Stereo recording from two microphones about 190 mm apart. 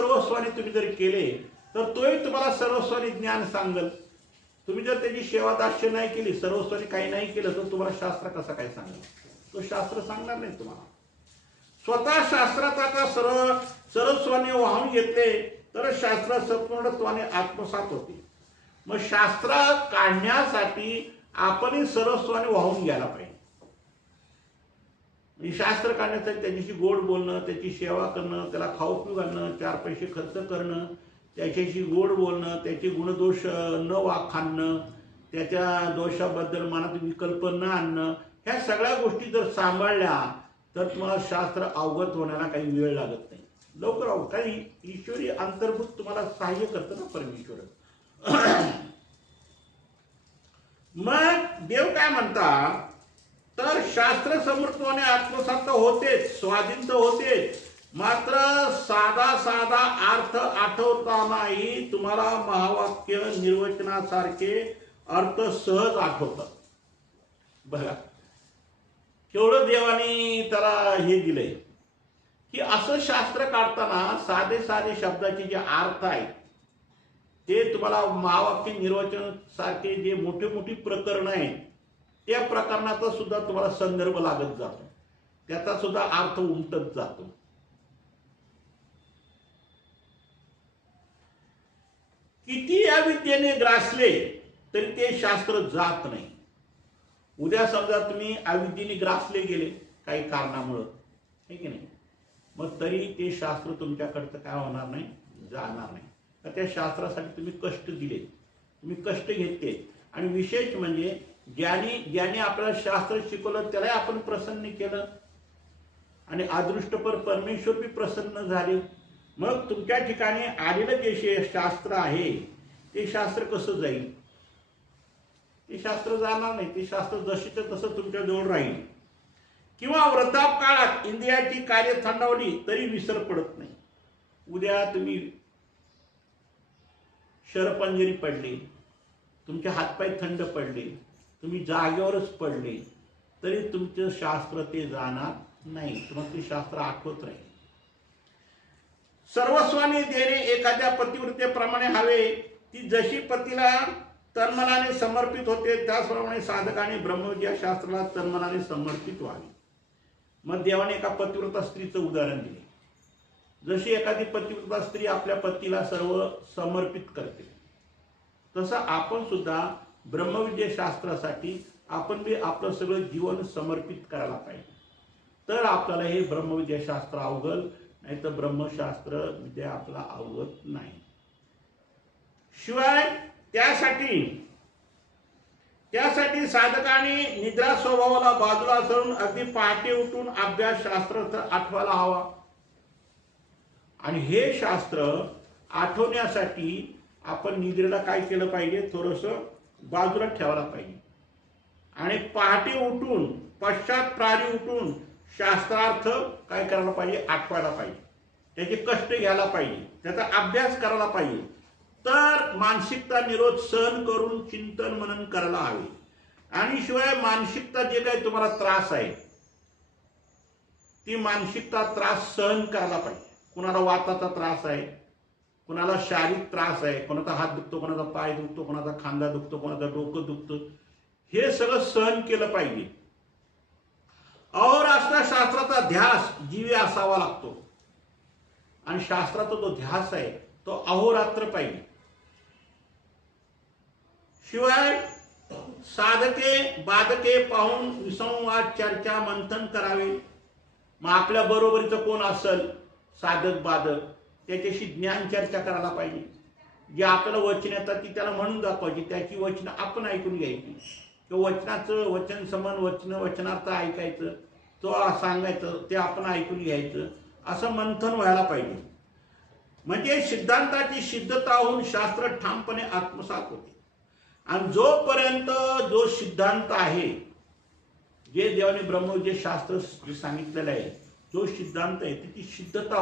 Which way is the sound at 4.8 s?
10° left (ahead or behind).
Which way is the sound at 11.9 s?
10° left (ahead or behind).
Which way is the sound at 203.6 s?
15° left (ahead or behind).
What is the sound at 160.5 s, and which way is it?
A man's voice, 10° left (ahead or behind).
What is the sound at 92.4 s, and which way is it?
Speech, 10° left (ahead or behind).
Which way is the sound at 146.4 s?
10° left (ahead or behind).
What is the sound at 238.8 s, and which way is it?
A man's voice, 10° left (ahead or behind).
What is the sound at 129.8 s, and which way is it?
A man's voice, 10° left (ahead or behind).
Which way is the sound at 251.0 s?
10° left (ahead or behind).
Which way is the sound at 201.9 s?
10° left (ahead or behind).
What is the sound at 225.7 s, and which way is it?
Speech, 10° left (ahead or behind).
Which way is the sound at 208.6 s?
10° left (ahead or behind).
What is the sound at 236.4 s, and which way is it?
A man's voice, 15° left (ahead or behind).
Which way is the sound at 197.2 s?
10° left (ahead or behind).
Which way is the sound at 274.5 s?
15° left (ahead or behind).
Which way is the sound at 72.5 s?
10° left (ahead or behind).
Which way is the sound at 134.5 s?
10° left (ahead or behind).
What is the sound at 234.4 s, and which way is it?
Speech, 15° left (ahead or behind).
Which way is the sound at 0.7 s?
10° left (ahead or behind).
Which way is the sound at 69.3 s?
10° left (ahead or behind).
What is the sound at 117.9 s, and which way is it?
A man's voice, 10° left (ahead or behind).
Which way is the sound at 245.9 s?
15° left (ahead or behind).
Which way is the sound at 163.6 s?
10° left (ahead or behind).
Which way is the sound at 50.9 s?
15° left (ahead or behind).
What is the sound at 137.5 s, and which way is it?
A man's voice, 10° left (ahead or behind).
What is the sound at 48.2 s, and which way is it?
A man's voice, 15° left (ahead or behind).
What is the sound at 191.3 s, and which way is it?
Speech, 10° left (ahead or behind).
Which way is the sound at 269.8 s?
15° left (ahead or behind).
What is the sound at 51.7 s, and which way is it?
A man's voice, 15° left (ahead or behind).